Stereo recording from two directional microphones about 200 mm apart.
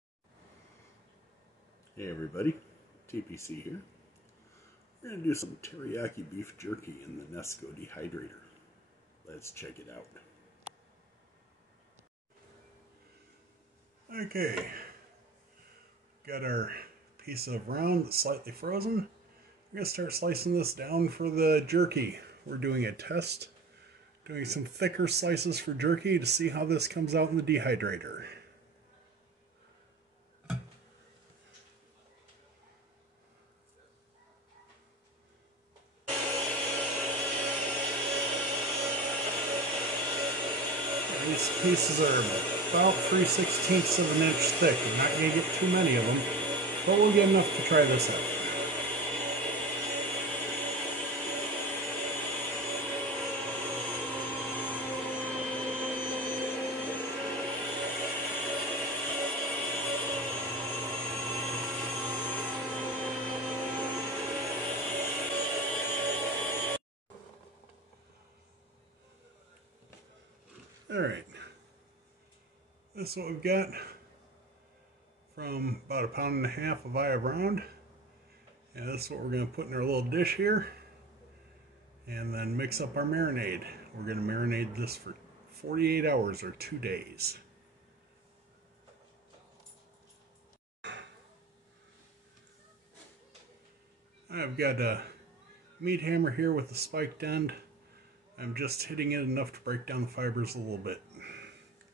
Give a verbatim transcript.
Hey everybody, T P C here. We're going to do some teriyaki beef jerky in the Nesco dehydrator. Let's check it out. Okay, got our piece of round that's slightly frozen. We're going to start slicing this down for the jerky. We're doing a test, doing some thicker slices for jerky to see how this comes out in the dehydrator. These pieces are about three sixteenths of an inch thick. I'm not going to get too many of them, but we'll get enough to try this out. Alright, this is what we've got from about a pound and a half of Aya Brown. And this is what we're going to put in our little dish here. And then mix up our marinade. We're going to marinate this for forty-eight hours or two days. I've got a meat hammer here with a spiked end. I'm just hitting it enough to break down the fibers a little bit.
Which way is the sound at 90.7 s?
65° right (ahead or behind).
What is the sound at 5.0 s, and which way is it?
Speech, 15° left (ahead or behind).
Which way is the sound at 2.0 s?
10° left (ahead or behind).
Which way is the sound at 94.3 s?
55° right (ahead or behind).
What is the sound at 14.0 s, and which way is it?
Speech, 50° right (ahead or behind).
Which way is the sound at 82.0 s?
50° right (ahead or behind).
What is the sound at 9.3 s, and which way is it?
Speech, 15° left (ahead or behind).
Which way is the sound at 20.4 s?
50° right (ahead or behind).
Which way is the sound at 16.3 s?
50° right (ahead or behind).